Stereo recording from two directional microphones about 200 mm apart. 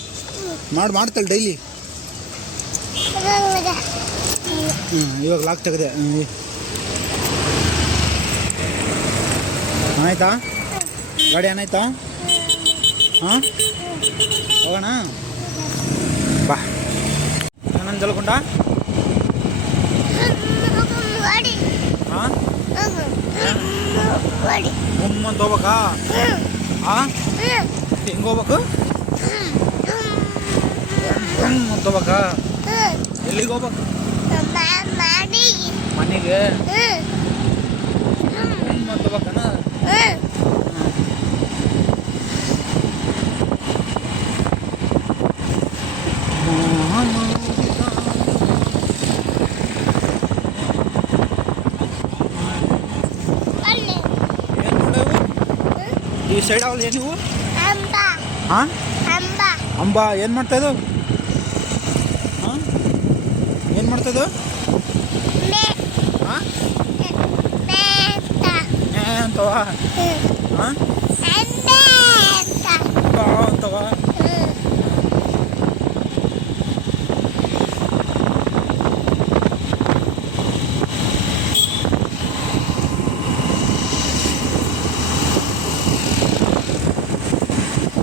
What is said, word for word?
ಮಾಡಿ ಮಾಡ್ತಾಳೆ ಡೈಲಿ. ಹ್ಞೂ ಇವಾಗ ಲಾಕ್ ತೆಗೆದೆ. ಆಯ್ತಾ ಗಾಡಿ ಏನಾಯ್ತಾ? ಹಾಂ ಹೋಗೋಣ ಬಾ. ನಾನು ಜಲ್ಕೊಂಡ ಹಾಂ ಅಂತ ಹೋಗ್ಬೇಕಾ? ಹಾಂ ಹೆಂಗೆ ಹೋಗ್ಬೇಕು? ಅಂತ ಹೋಗ್ಬೇಕಾ? ಎಲ್ಲಿಗೆ ಹೋಗ್ಬೇಕು? ಮನೆಗೆ ಅಂತ ಹೋಗ್ಬೇಕನ? ಈ ಸೈಡ್ ಅವಲ್ಲ ಏನು ನೀವು? ಹಾಂ ಅಂಬ ಏನು ಮಾಡ್ತಾಯಿದ್ದು? ಹಾಂ ಏನು ಮಾಡ್ತಾಯಿದ್ದು? ಹಾಂ ಅಂತವಾ? ಹಾಂ ಅಂತವಾ?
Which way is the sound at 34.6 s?
15° right (ahead or behind).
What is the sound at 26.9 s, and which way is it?
Speech, centre (ahead or behind).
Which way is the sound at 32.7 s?
20° right (ahead or behind).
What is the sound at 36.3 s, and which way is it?
Speech, centre (ahead or behind).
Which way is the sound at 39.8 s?
Centre (ahead or behind).